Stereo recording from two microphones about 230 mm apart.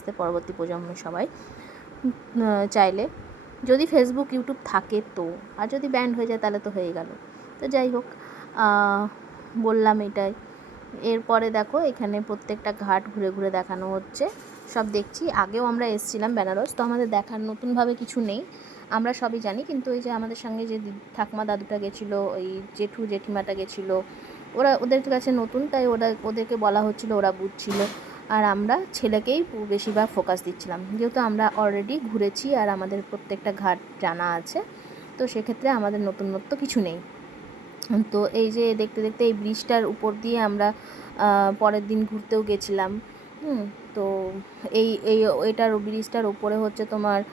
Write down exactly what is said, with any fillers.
পরবর্তী প্রজন্মের সবাই চাইলে, যদি ফেসবুক ইউটিউব থাকে তো, আর যদি ব্যান্ড হয়ে যায় তাহলে তো হয়ে গেল। তো যাই হোক, বললাম এটাই। এরপরে দেখো এখানে প্রত্যেকটা ঘাট ঘুরে ঘুরে দেখানো হচ্ছে, সব দেখছি। আগেও আমরা এসেছিলাম বেনারস, তো আমাদের দেখার নতুনভাবে কিছু নেই, আমরা সবই জানি। কিন্তু ওই যে আমাদের সঙ্গে যে ঠাকুমা দাদুটা গেছিলো, ওই জেঠু জেঠিমাটা গেছিলো, ওরা ওদের কাছে নতুন, তাই ওরা ওদেরকে বলা হচ্ছিলো, ওরা বুঝছিল। আর আমরা ছেলেকেই বেশিরভাগ ফোকাস দিচ্ছিলাম, যেহেতু আমরা অলরেডি ঘুরেছি আর আমাদের প্রত্যেকটা ঘাট জানা আছে, তো সেক্ষেত্রে আমাদের নতুনত্ব কিছু নেই। তো এই যে দেখতে দেখতে এই ব্রিজটার উপর দিয়ে আমরা পরের দিন ঘুরতেও গেছিলাম। হুম তো এই এই এটার ব্রিজটার উপরে হচ্ছে তোমার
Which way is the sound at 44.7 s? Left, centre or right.
Centre.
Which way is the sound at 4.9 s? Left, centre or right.
Right.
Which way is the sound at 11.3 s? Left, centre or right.
Centre.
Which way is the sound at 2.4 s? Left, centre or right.
Centre.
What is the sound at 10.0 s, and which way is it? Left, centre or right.
A woman's voice, right.